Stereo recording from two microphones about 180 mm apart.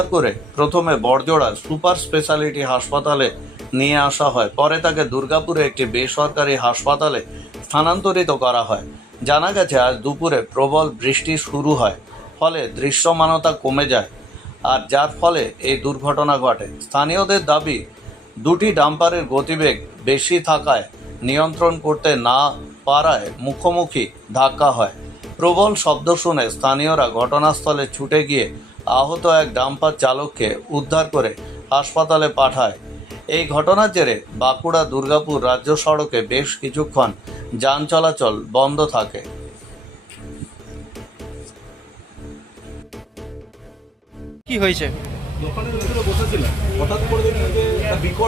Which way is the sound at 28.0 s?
25° right (ahead or behind).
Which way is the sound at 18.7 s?
5° right (ahead or behind).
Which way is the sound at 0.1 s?
10° right (ahead or behind).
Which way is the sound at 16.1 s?
5° right (ahead or behind).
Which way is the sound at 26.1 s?
10° right (ahead or behind).